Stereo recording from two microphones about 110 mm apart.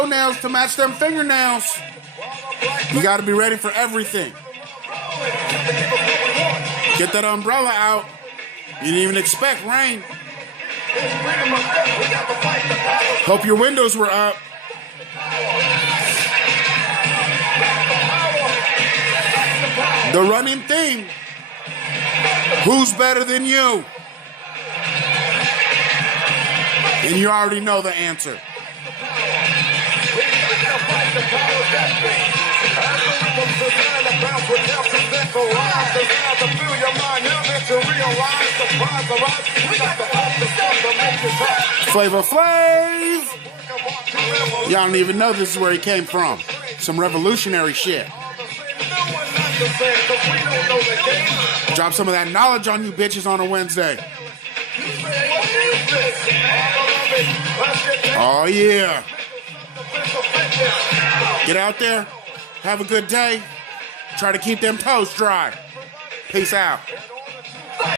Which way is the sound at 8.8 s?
70° right (ahead or behind).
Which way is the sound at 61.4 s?
90° right.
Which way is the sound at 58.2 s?
90° right.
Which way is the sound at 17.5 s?
15° right (ahead or behind).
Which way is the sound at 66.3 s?
35° right (ahead or behind).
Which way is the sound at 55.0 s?
15° right (ahead or behind).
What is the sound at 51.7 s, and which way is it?
A man's voice, 80° right.